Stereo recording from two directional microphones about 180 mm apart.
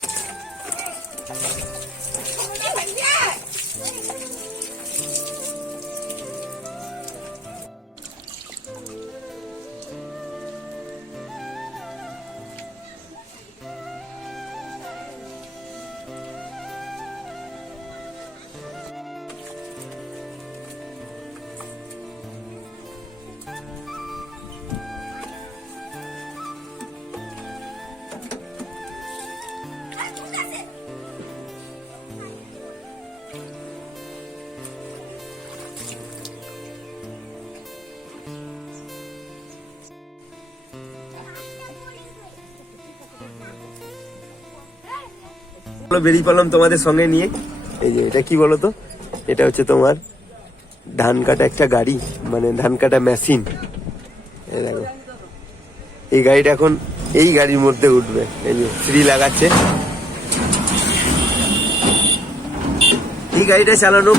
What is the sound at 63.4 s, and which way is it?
A man's voice, 15° left (ahead or behind).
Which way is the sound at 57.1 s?
15° right (ahead or behind).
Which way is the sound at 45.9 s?
15° left (ahead or behind).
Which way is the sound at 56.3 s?
Centre (ahead or behind).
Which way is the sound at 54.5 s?
20° left (ahead or behind).